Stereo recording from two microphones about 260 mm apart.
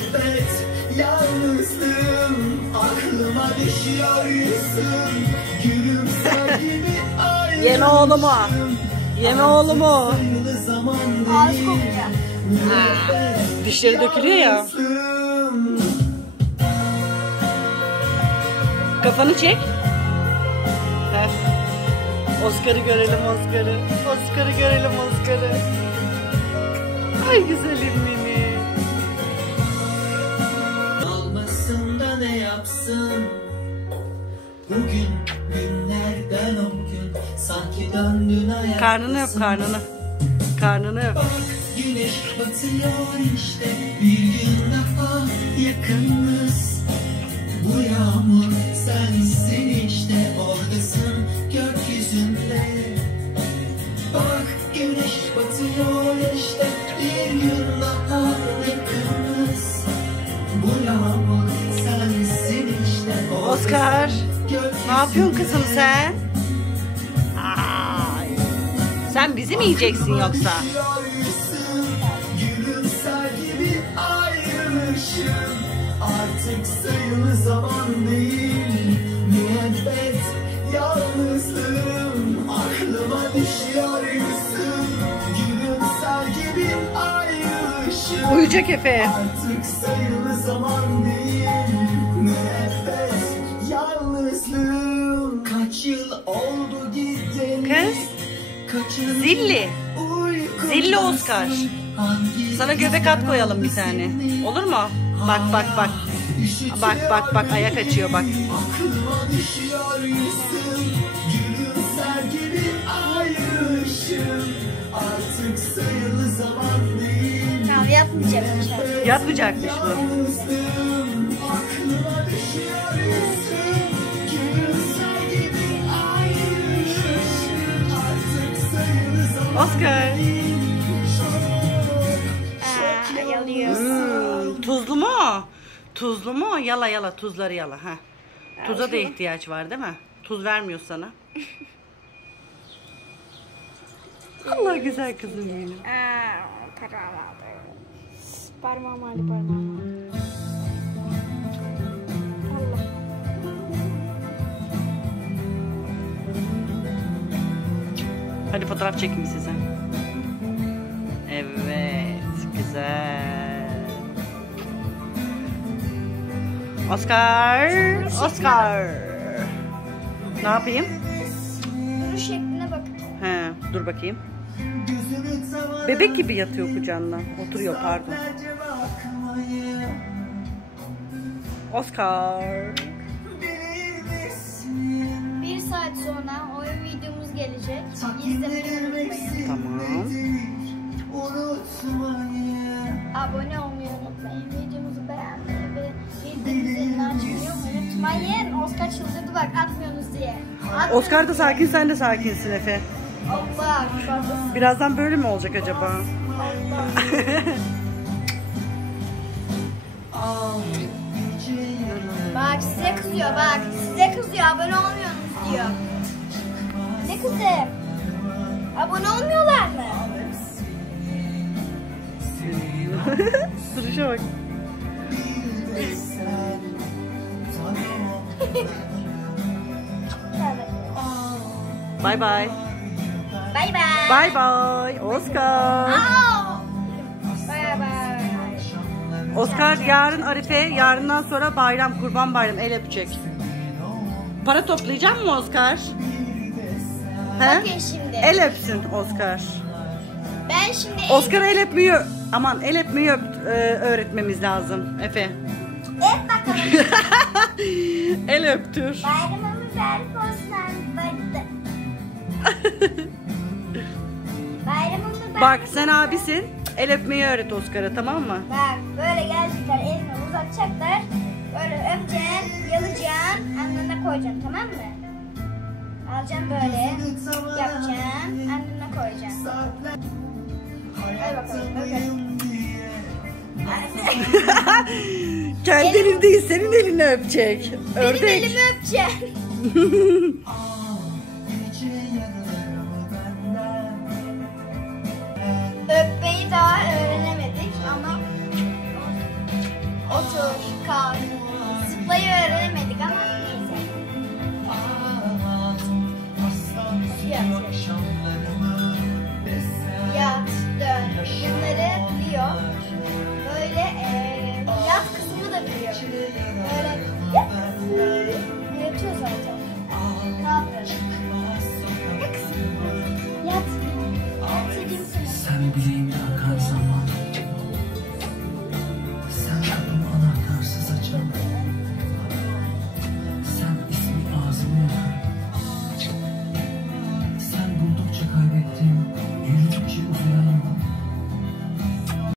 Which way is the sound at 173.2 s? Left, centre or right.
Centre.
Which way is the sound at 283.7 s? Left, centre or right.
Centre.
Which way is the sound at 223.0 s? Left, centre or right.
Centre.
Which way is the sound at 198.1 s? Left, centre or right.
Centre.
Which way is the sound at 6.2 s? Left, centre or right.
Centre.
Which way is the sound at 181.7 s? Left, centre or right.
Centre.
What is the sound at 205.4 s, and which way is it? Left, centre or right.
Speech, centre.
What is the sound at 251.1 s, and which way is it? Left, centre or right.
Speech, centre.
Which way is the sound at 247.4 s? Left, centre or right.
Centre.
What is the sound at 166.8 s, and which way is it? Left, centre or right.
Speech, centre.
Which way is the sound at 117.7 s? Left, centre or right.
Right.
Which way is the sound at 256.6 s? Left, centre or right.
Centre.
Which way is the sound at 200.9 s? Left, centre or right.
Centre.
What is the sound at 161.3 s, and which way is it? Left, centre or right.
Music, centre.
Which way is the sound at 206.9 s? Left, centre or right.
Centre.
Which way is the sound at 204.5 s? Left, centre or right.
Centre.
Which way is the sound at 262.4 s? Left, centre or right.
Centre.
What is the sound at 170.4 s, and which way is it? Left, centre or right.
Speech, centre.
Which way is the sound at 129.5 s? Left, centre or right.
Centre.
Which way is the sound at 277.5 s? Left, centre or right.
Centre.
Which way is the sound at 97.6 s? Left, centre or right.
Centre.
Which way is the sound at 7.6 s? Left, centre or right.
Centre.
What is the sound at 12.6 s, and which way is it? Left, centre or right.
A woman's voice, centre.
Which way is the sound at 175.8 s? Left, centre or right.
Centre.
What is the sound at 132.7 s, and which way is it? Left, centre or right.
Music, right.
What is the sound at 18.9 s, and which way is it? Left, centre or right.
A woman's voice, right.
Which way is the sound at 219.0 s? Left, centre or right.
Centre.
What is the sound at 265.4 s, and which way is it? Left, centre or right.
Speech, centre.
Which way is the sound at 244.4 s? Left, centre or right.
Centre.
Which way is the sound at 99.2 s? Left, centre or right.
Centre.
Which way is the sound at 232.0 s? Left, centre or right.
Centre.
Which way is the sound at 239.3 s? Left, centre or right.
Centre.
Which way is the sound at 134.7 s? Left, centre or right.
Centre.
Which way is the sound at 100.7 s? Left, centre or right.
Centre.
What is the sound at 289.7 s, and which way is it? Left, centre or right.
Child singing, centre.